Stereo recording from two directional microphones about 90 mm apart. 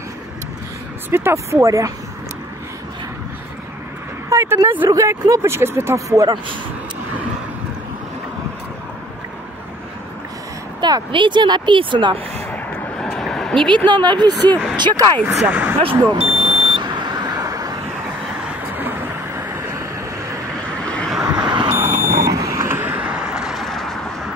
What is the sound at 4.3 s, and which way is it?
Speech, 35° right (ahead or behind).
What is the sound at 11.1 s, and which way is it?
Speech, 65° right (ahead or behind).